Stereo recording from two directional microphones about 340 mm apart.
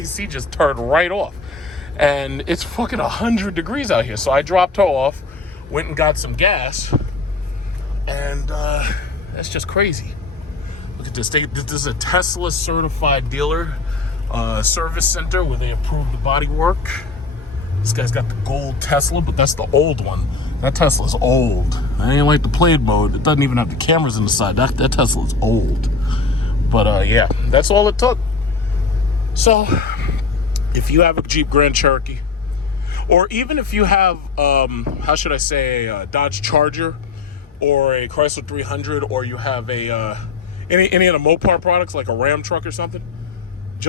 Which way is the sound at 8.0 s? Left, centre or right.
Centre.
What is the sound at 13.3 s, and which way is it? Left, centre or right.
Speech, centre.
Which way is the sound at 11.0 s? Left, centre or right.
Centre.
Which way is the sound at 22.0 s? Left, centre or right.
Centre.